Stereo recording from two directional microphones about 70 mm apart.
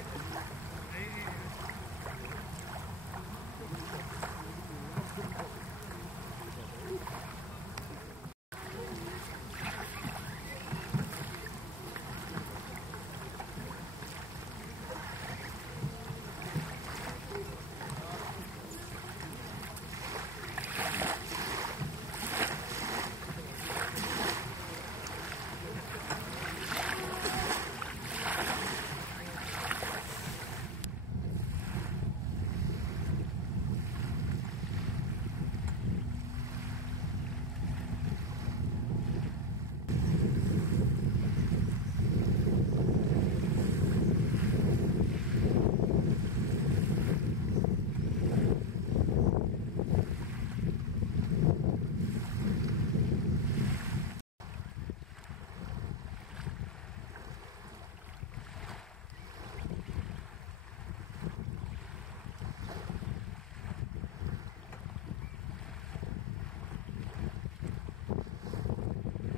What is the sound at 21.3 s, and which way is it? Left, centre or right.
Boat, right.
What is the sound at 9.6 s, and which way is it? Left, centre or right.
Boat, centre.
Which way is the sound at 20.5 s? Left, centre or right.
Right.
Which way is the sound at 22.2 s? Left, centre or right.
Right.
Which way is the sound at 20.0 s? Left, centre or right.
Right.